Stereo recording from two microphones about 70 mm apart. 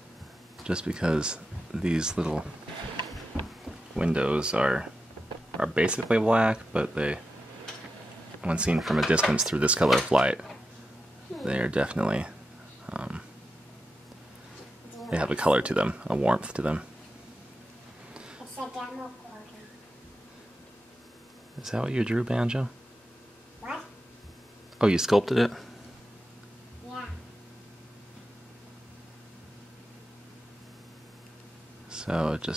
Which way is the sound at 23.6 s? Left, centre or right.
Centre.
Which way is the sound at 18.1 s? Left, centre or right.
Centre.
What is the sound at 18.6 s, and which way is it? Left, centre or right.
A woman's voice, centre.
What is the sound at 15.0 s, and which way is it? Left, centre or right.
Speech, centre.